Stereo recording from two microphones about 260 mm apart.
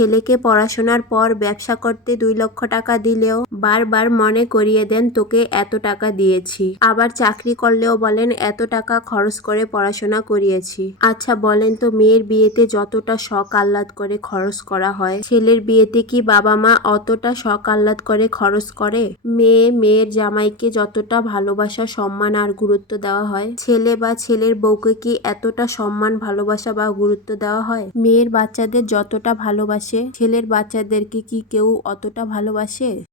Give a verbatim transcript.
ছেলেকে পড়াশোনার পর ব্যবসা করতে দুই লক্ষ টাকা দিলেও বারবার মনে করিয়ে দেন তোকে এত টাকা দিয়েছি। আবার চাকরি করলেও বলেন এত টাকা খরচ করে পড়াশোনা করিয়েছি। আচ্ছা বলেন তো মেয়ের বিয়েতে যতটা শখ আহ্লাদ করে খরচ করা হয়, ছেলের বিয়েতে কি বাবা মা অতটা শখ আহ্লাদ করে খরচ করে? মেয়ে মেয়ের জামাইকে যতটা ভালোবাসা, সম্মান আর গুরুত্ব দেওয়া হয়, ছেলে বা ছেলের বউকে কি এতটা সম্মান, ভালোবাসা বা গুরুত্ব দেওয়া হয়? মেয়ের বাচ্চাদের যতটা ভালোবাসে, ছেলের বাচ্চাদেরকে কি কেউ অতটা ভালোবাসে?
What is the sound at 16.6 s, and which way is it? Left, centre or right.
Speech, centre.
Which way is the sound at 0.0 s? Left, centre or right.
Centre.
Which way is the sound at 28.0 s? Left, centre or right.
Left.